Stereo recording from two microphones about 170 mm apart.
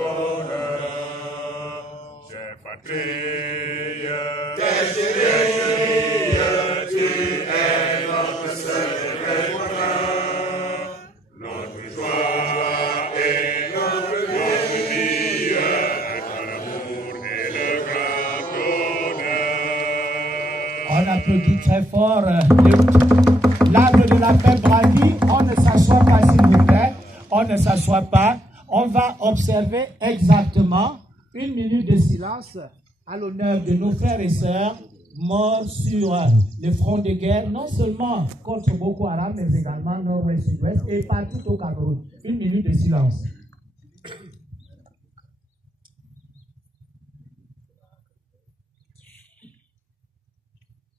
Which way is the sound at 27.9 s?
35° right (ahead or behind).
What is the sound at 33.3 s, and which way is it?
A man's voice, 40° right (ahead or behind).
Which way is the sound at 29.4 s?
25° right (ahead or behind).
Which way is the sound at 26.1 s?
15° right (ahead or behind).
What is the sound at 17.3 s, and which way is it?
Mantra, 55° left (ahead or behind).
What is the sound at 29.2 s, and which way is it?
Speech, 45° right (ahead or behind).